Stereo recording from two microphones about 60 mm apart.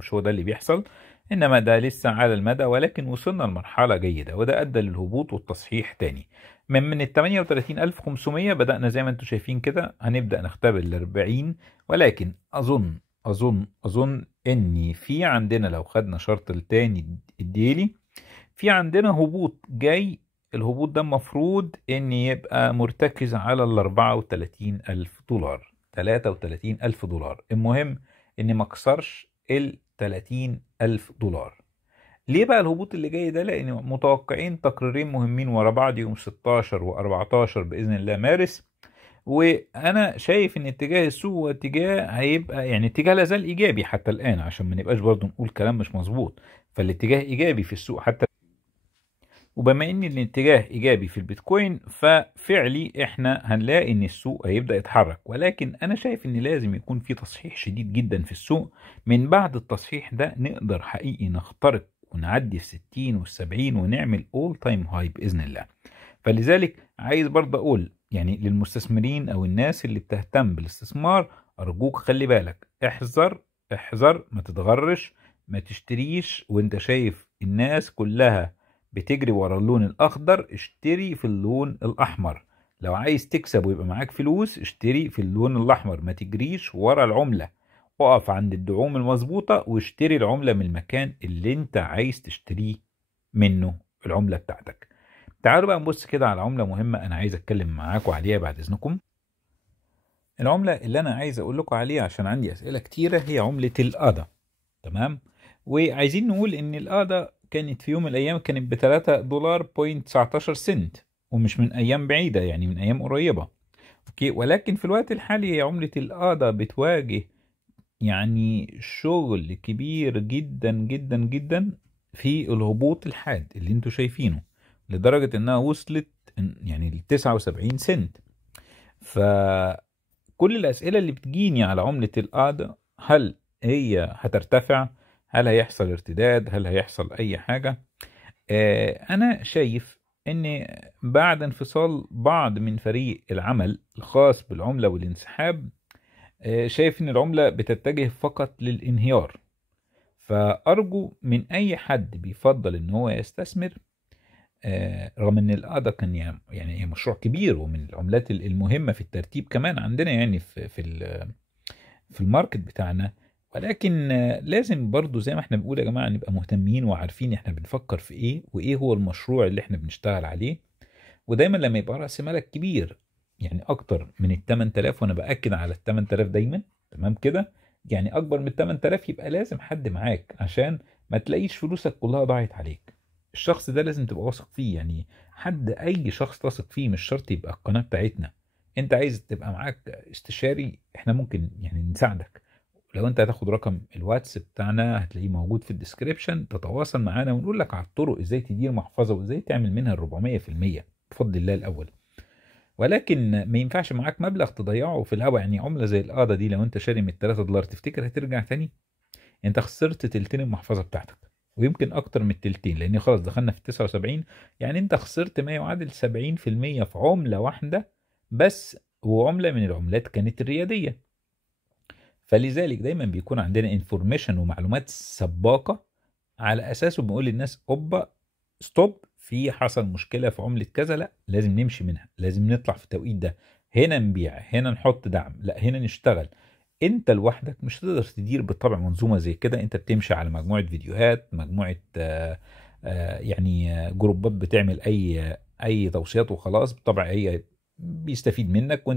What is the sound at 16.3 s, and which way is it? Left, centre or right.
Speech, left.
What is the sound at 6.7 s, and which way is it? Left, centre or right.
Speech, left.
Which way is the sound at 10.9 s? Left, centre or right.
Left.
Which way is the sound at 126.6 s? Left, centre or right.
Left.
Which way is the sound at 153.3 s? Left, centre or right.
Centre.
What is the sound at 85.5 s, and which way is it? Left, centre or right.
Speech, left.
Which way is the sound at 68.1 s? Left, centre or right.
Left.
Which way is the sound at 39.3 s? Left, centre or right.
Left.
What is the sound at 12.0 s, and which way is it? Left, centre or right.
Speech, left.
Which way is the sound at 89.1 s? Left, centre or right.
Left.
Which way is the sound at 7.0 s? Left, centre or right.
Left.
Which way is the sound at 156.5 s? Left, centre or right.
Centre.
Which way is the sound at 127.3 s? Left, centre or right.
Left.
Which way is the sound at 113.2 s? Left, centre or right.
Centre.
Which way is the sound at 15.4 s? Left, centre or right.
Left.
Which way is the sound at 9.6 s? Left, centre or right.
Left.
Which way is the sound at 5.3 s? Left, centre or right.
Left.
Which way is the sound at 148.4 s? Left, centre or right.
Left.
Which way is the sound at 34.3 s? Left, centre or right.
Left.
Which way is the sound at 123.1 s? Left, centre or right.
Left.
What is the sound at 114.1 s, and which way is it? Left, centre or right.
Speech, left.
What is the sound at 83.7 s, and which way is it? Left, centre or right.
Speech, left.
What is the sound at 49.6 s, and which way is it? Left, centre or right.
Speech, left.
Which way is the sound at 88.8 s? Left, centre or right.
Centre.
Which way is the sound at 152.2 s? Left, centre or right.
Centre.